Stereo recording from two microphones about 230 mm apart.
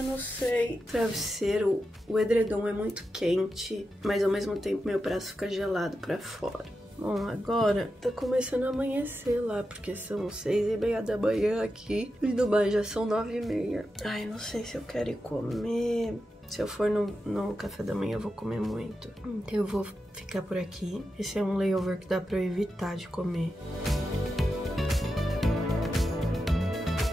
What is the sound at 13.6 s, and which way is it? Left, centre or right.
Speech, centre.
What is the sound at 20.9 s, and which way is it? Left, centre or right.
Music, centre.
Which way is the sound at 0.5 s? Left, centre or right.
Centre.